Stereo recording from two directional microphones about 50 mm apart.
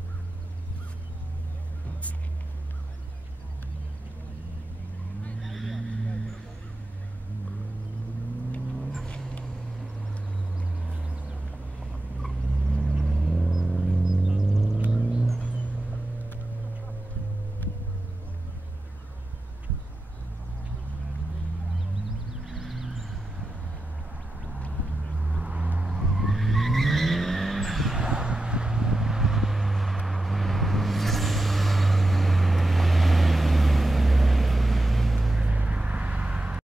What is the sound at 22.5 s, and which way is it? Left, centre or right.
Vehicle, centre.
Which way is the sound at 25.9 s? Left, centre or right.
Centre.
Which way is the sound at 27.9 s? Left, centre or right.
Centre.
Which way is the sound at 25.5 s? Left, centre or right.
Right.